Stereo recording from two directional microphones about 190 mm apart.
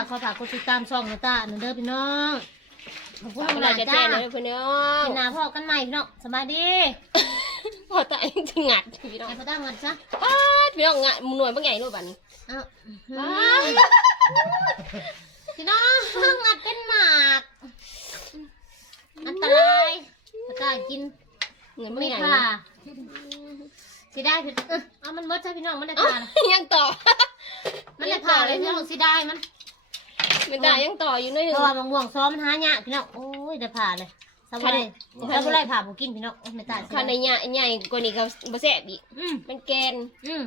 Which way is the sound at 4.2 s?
25° left (ahead or behind).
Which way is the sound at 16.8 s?
20° left (ahead or behind).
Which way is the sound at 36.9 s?
25° left (ahead or behind).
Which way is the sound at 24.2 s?
15° left (ahead or behind).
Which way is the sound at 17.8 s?
30° left (ahead or behind).